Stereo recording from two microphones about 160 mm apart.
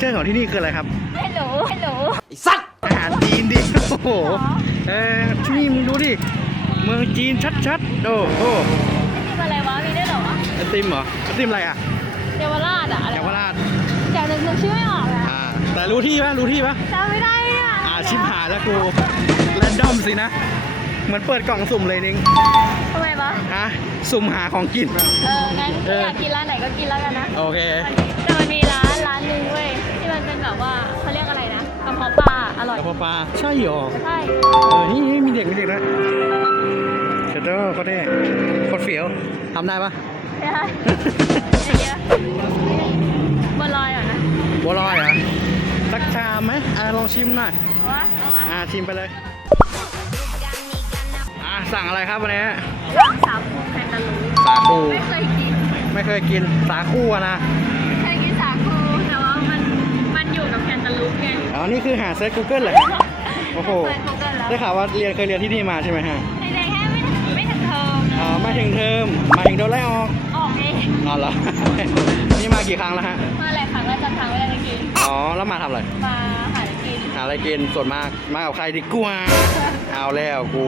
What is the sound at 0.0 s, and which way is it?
Speech, 20° left (ahead or behind).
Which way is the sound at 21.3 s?
20° left (ahead or behind).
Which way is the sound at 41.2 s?
Centre (ahead or behind).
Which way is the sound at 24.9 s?
Centre (ahead or behind).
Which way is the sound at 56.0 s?
5° left (ahead or behind).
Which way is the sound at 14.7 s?
Centre (ahead or behind).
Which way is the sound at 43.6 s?
25° left (ahead or behind).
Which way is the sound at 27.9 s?
Centre (ahead or behind).